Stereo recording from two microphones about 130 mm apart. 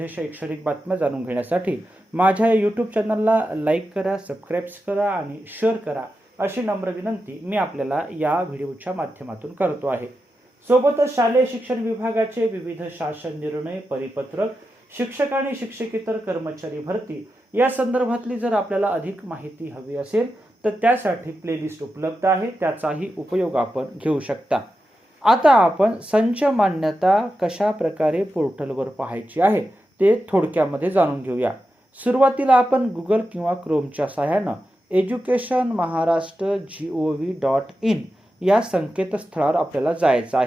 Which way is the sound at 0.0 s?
15° right (ahead or behind).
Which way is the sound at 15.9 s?
15° right (ahead or behind).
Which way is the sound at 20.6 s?
10° right (ahead or behind).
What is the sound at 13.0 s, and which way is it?
Speech, 15° right (ahead or behind).